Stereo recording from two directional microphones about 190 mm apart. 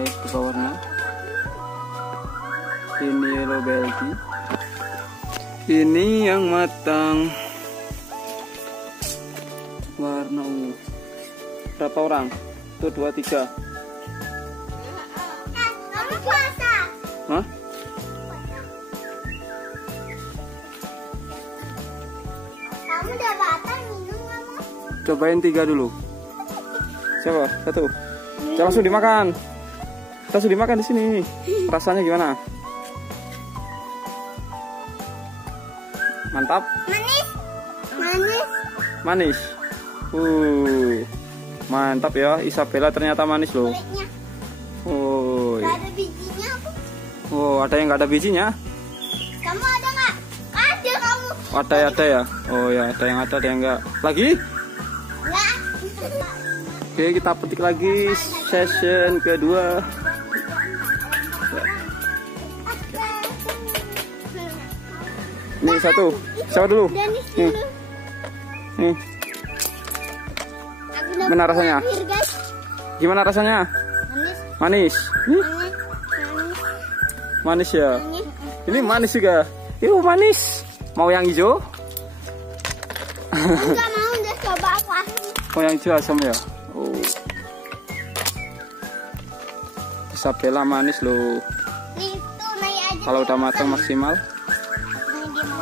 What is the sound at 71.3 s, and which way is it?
Speech, 15° right (ahead or behind).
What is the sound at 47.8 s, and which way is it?
Speech, 15° right (ahead or behind).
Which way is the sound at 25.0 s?
15° right (ahead or behind).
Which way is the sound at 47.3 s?
15° right (ahead or behind).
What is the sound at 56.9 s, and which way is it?
Speech, 15° right (ahead or behind).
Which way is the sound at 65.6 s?
20° right (ahead or behind).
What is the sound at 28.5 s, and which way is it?
Speech, 15° right (ahead or behind).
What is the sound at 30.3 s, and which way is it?
Speech, 10° right (ahead or behind).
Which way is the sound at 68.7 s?
15° right (ahead or behind).